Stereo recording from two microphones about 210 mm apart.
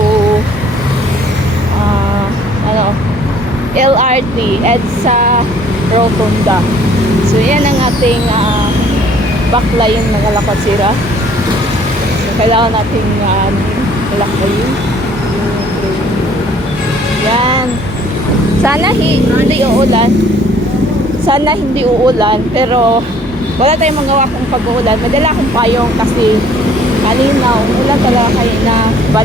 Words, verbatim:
uh, ano, L R T EDSA Rotunda. So yan ang ating uh, backline mga lakatsira. So kailangan natin uh, lakayin. Yan. Sana hi, hindi uulan. Sana hindi uulan, pero wala tayong magawa kung pag-uulan. Madala akong payong kasi kanina umulan talaga kayo na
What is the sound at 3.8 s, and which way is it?
Vehicle, 35° right (ahead or behind).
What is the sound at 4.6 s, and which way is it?
Speech, 35° right (ahead or behind).